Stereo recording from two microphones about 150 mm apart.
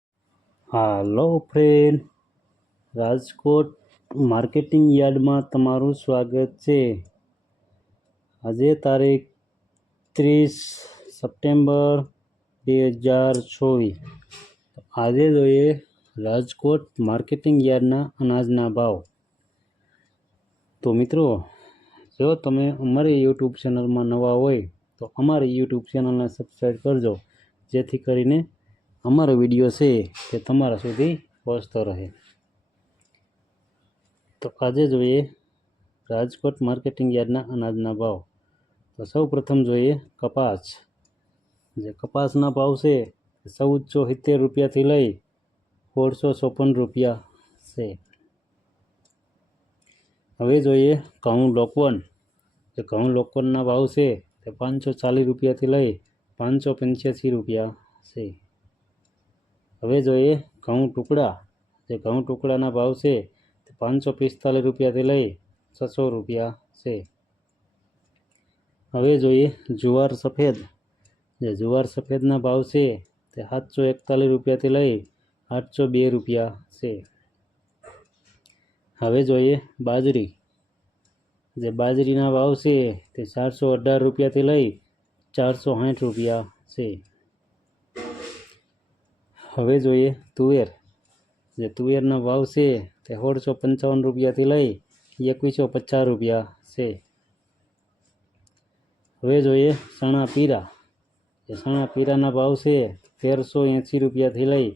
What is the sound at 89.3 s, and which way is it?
Speech, 35° left (ahead or behind).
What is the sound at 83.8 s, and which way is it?
Speech, 40° left (ahead or behind).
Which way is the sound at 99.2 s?
35° left (ahead or behind).